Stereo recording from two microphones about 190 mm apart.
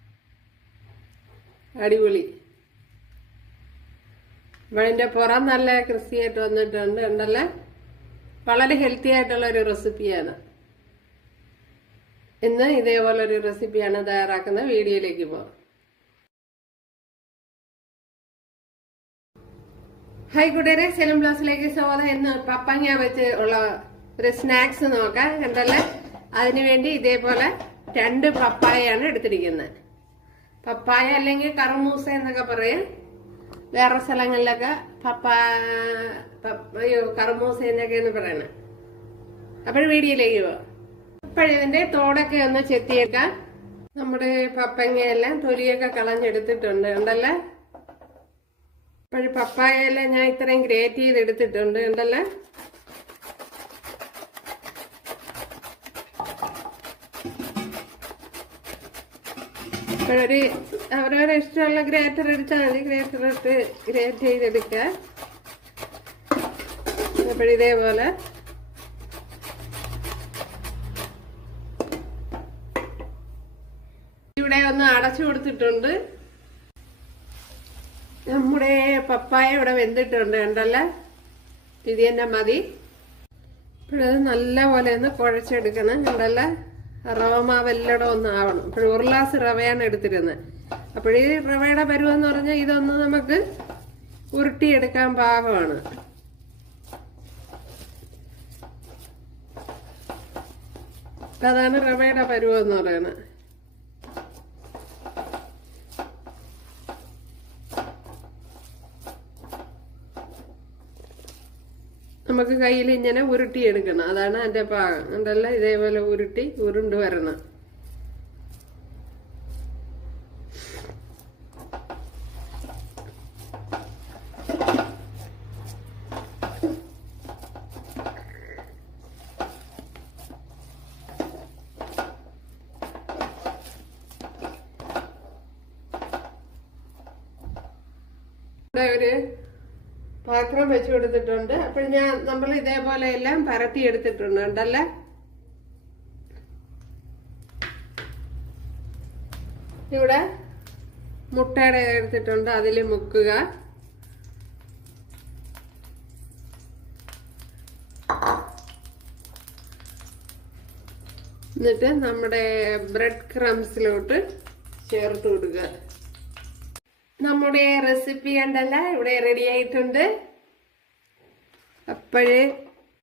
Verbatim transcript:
അടിപൊളി. ഇതിൻ്റെ പുറം നല്ല ക്രിസ്പി ആയിട്ട് വന്നിട്ടുണ്ട് ഉണ്ടല്ലേ. വളരെ ഹെൽത്തി ആയിട്ടുള്ള ഒരു റെസിപ്പിയാണ്. ഇന്ന് ഇതേപോലെ ഒരു റെസിപ്പിയാണ് തയ്യാറാക്കുന്ന. വീഡിയോയിലേക്ക് പോകാം. ഹായ് കൂട്ടുകാരെ, സെലം ബ്ലൗസിലേക്ക് സ്വാഗതം. ഇന്ന് പപ്പാങ്ങ വെച്ച് ഉള്ള ഒരു സ്നാക്സ് നോക്കാം കണ്ടല്ലേ. അതിനുവേണ്ടി ഇതേപോലെ രണ്ട് പപ്പായയാണ് എടുത്തിരിക്കുന്നത്. പപ്പായ അല്ലെങ്കിൽ കർമൂസ എന്നൊക്കെ പറയും. വേറെ സ്ഥലങ്ങളിലൊക്കെ പപ്പാ അയ്യോ കർമൂസ എന്നൊക്കെയാണ് പറയണത്. അപ്പോൾ വീഡിയോയിലേക്ക് പോവാം. ഇപ്പോഴിതിന്റെ തോടൊക്കെ ഒന്ന് ചെത്തിയേക്കാം. നമ്മുടെ പപ്പങ്ങയെല്ലാം തൊലിയൊക്കെ കളഞ്ഞെടുത്തിട്ടുണ്ട് ഉണ്ടല്ലേ. ഇപ്പോൾ പപ്പായയെല്ലാം ഞാൻ ഇത്രയും ഗ്രേറ്റ് ചെയ്തെടുത്തിട്ടുണ്ട് ഉണ്ടല്ലേ. ഇപ്പോഴൊരു അവരവരെ ഇഷ്ടമുള്ള ഗ്രേറ്റർ എടുത്താൽ മതി. ഗ്രേറ്റർ ഇട്ട് ഗ്രേറ്റ് ചെയ്തെടുക്കുക. അപ്പോഴിതേപോലെ ഇവിടെ ഒന്ന് അടച്ചു കൊടുത്തിട്ടുണ്ട്. നമ്മുടെ പപ്പായ ഇവിടെ വെന്തിട്ടുണ്ട് കണ്ടല്ലേ. ഇത് തന്നെ മതി. ഇപ്പോഴത് നല്ല പോലെ ഒന്ന് കുഴച്ചെടുക്കണം കണ്ടല്ലേ. റവ മാവ് എല്ലായിടും ഒന്ന് ആവണം. ഇപ്പോൾ ഒരു ഗ്ലാസ് റവയാണ് എടുത്തിരുന്നത്. അപ്പോൾ ഈ റവയുടെ പരുവെന്ന് പറഞ്ഞാൽ ഇതൊന്ന് നമുക്ക് ഉരുട്ടിയെടുക്കാൻ പാകമാണ്. അതാണ് റവയുടെ പരുവെന്ന് പറയുന്നത്. നമുക്ക് കയ്യിൽ ഇങ്ങനെ ഉരുട്ടിയെടുക്കണം. അതാണ് അതിന്റെ പാകം കണ്ടല്ല. ഇതേപോലെ ഉരുട്ടി ഉരുണ്ട് വരണം. ഒരു പാത്രം വെച്ച് കൊടുത്തിട്ടുണ്ട്. അപ്പോൾ ഞാൻ നമ്മൾ ഇതേപോലെ എല്ലാം പരത്തി എടുത്തിട്ടുണ്ട് ഉണ്ടല്ലേ. ഇവിടെ മുട്ടയുടെ എടുത്തിട്ടുണ്ട്. അതിൽ മുക്കുക. എന്നിട്ട് നമ്മുടെ ബ്രെഡ് ക്രംസിലോട്ട് ചേർത്ത് കൊടുക്കുക. നമ്മുടെ റെസിപ്പി കണ്ടല്ല ഇവിടെ റെഡി ആയിട്ടുണ്ട്. അപ്പോഴേ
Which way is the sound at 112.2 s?
50° right (ahead or behind).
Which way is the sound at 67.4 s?
45° right (ahead or behind).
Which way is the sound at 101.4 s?
50° right (ahead or behind).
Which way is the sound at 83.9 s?
50° right (ahead or behind).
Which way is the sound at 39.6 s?
50° right (ahead or behind).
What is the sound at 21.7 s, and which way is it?
A woman's voice, 55° right (ahead or behind).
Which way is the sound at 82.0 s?
55° right (ahead or behind).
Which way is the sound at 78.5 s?
45° right (ahead or behind).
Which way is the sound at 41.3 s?
55° right (ahead or behind).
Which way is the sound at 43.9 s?
60° right (ahead or behind).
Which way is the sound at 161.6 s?
50° right (ahead or behind).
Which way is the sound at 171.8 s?
50° right (ahead or behind).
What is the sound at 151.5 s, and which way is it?
Speech, 55° right (ahead or behind).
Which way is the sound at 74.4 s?
55° right (ahead or behind).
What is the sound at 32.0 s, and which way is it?
Speech, 60° right (ahead or behind).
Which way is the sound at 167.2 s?
55° right (ahead or behind).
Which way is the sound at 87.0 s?
50° right (ahead or behind).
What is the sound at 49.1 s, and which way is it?
Speech, 55° right (ahead or behind).